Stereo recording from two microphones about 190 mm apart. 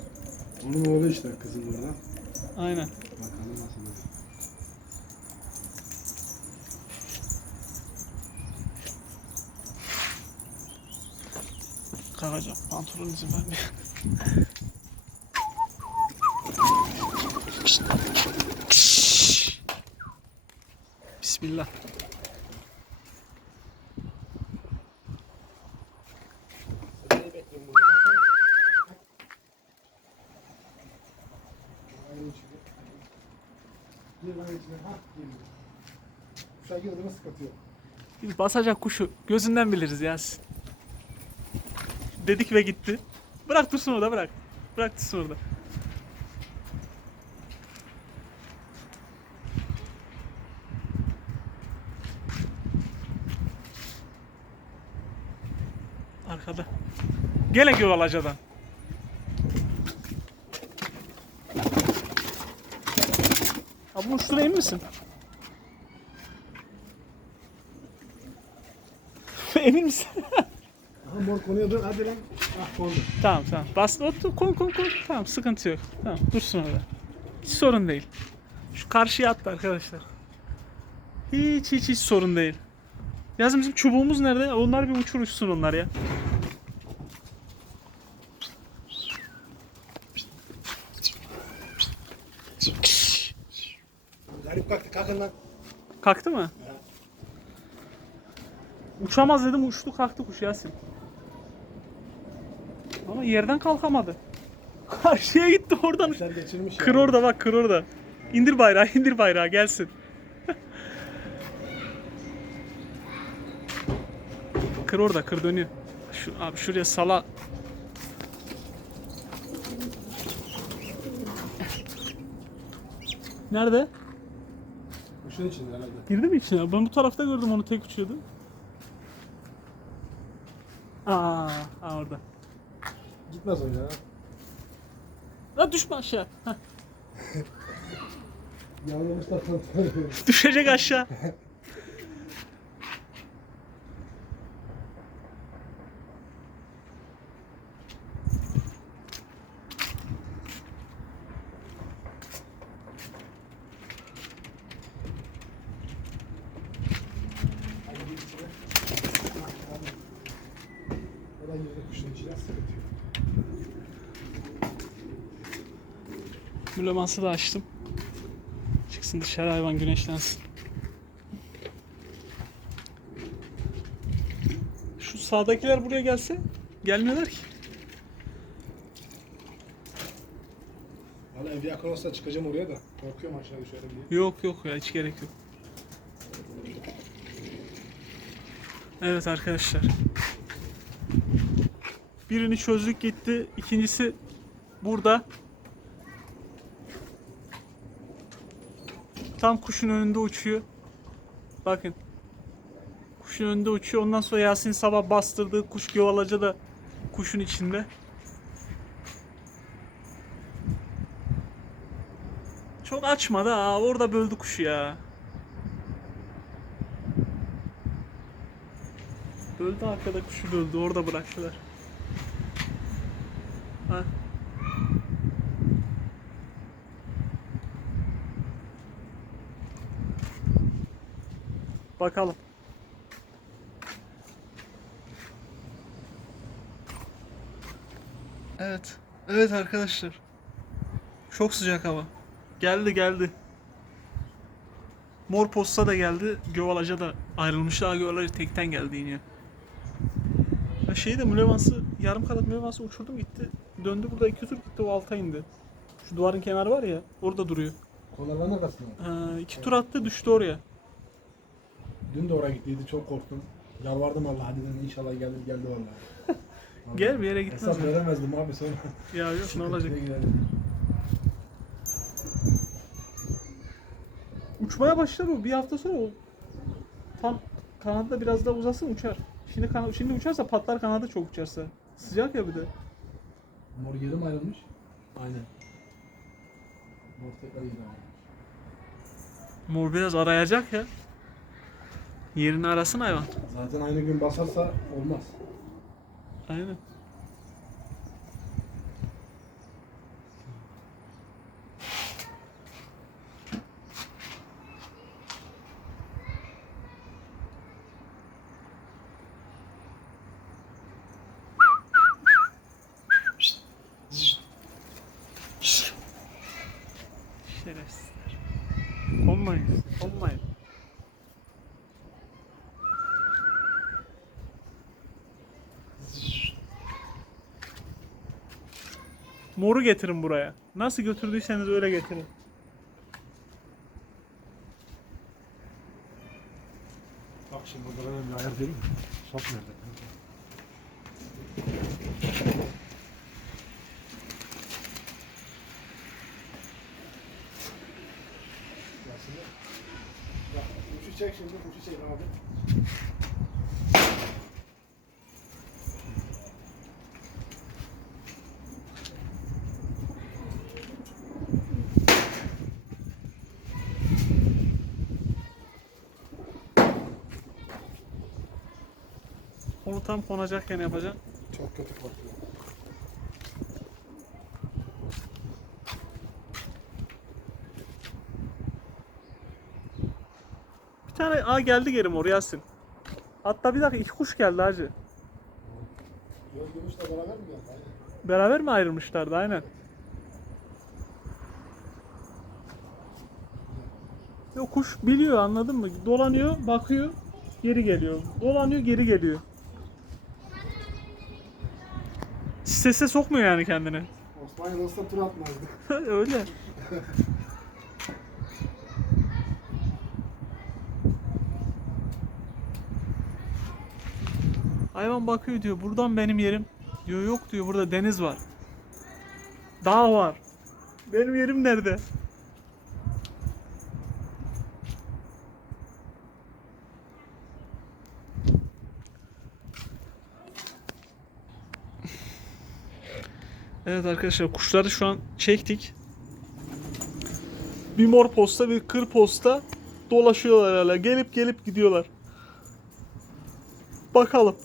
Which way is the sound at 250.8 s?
5° right (ahead or behind).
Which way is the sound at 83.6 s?
10° left (ahead or behind).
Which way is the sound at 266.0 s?
10° left (ahead or behind).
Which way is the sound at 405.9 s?
10° right (ahead or behind).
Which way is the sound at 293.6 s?
35° left (ahead or behind).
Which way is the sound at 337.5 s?
30° left (ahead or behind).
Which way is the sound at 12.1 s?
5° left (ahead or behind).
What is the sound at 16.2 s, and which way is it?
Dog, 5° right (ahead or behind).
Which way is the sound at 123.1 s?
40° left (ahead or behind).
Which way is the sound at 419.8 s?
5° right (ahead or behind).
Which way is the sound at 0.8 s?
45° left (ahead or behind).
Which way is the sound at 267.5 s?
40° left (ahead or behind).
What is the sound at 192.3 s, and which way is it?
Speech, centre (ahead or behind).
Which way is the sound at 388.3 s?
10° left (ahead or behind).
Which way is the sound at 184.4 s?
30° right (ahead or behind).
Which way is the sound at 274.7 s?
20° left (ahead or behind).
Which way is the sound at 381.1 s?
5° right (ahead or behind).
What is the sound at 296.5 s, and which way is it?
Speech, 5° left (ahead or behind).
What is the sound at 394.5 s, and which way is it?
Speech, 20° left (ahead or behind).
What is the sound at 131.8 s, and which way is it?
Speech, 5° left (ahead or behind).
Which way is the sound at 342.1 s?
40° left (ahead or behind).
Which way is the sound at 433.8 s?
5° right (ahead or behind).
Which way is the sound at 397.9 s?
25° left (ahead or behind).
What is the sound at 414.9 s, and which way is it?
Speech, 5° right (ahead or behind).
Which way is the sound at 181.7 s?
60° right (ahead or behind).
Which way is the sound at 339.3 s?
25° right (ahead or behind).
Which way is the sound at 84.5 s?
20° right (ahead or behind).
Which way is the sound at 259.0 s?
5° left (ahead or behind).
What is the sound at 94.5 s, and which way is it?
A man's voice, 60° right (ahead or behind).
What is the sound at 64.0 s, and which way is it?
Speech, 20° right (ahead or behind).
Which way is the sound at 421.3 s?
10° right (ahead or behind).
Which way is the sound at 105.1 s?
10° right (ahead or behind).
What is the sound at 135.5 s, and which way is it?
Speech, 35° left (ahead or behind).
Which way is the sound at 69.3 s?
5° right (ahead or behind).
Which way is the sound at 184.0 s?
20° right (ahead or behind).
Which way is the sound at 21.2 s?
Centre (ahead or behind).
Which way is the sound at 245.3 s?
Centre (ahead or behind).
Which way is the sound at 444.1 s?
10° right (ahead or behind).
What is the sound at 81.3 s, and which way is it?
Speech, 20° right (ahead or behind).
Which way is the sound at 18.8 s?
Centre (ahead or behind).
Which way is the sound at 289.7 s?
5° right (ahead or behind).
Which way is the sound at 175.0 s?
35° right (ahead or behind).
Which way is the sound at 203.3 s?
5° right (ahead or behind).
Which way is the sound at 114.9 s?
10° right (ahead or behind).